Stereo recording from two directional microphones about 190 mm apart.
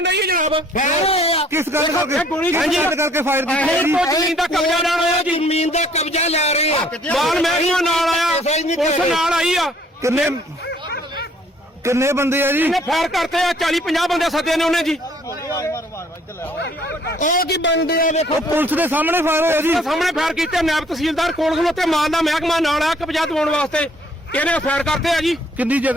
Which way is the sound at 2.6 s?
Centre (ahead or behind).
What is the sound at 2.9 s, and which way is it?
A man's voice, 10° right (ahead or behind).